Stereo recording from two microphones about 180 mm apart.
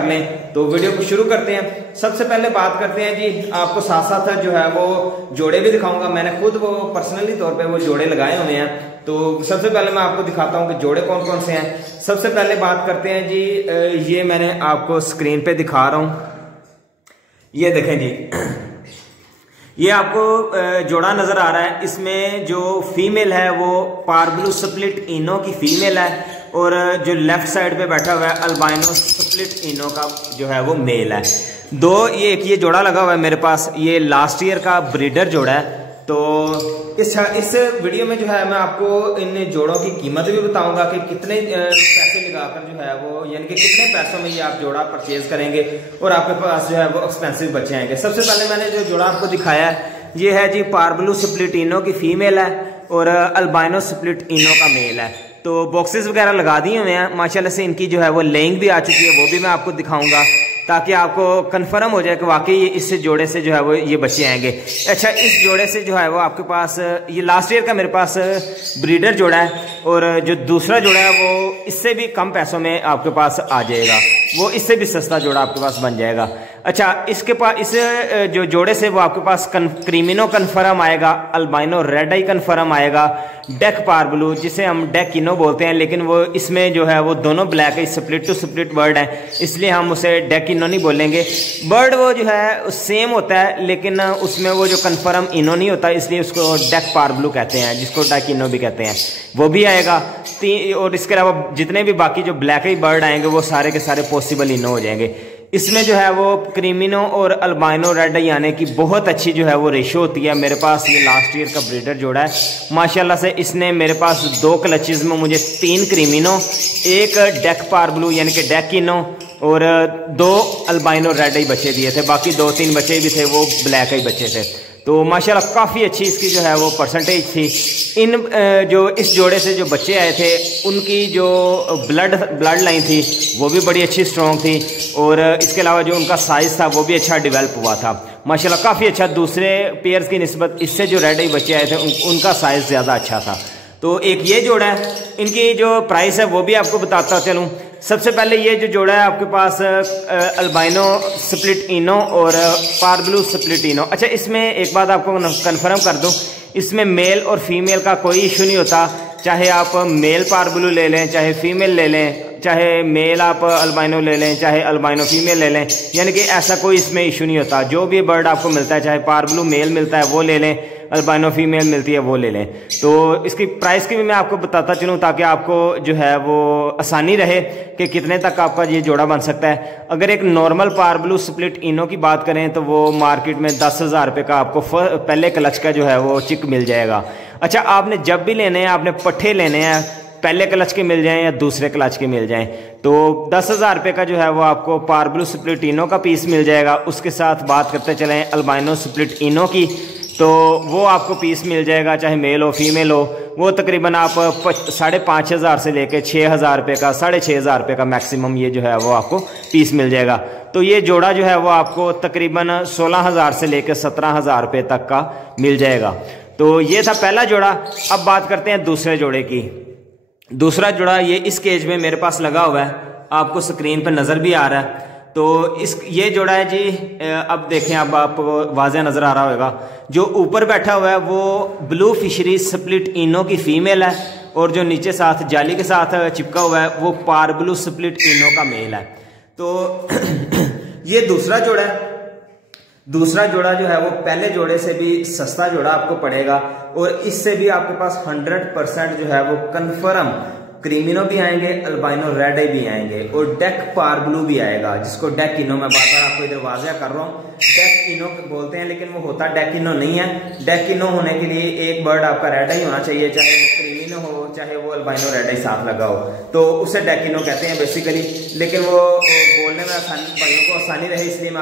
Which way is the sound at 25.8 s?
5° left (ahead or behind).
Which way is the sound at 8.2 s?
10° right (ahead or behind).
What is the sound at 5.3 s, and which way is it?
A man's voice, 10° right (ahead or behind).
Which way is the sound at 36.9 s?
15° right (ahead or behind).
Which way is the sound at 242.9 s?
15° right (ahead or behind).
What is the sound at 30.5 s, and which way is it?
A man's voice, centre (ahead or behind).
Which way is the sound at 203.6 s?
Centre (ahead or behind).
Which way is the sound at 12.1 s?
10° right (ahead or behind).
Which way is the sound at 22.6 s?
Centre (ahead or behind).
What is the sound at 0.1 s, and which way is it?
A man's voice, 5° right (ahead or behind).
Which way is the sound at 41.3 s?
10° right (ahead or behind).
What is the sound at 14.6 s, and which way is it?
Music, 5° right (ahead or behind).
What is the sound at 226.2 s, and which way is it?
A man's voice, centre (ahead or behind).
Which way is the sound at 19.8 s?
Centre (ahead or behind).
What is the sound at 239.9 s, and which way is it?
A man's voice, 10° right (ahead or behind).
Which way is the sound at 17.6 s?
Centre (ahead or behind).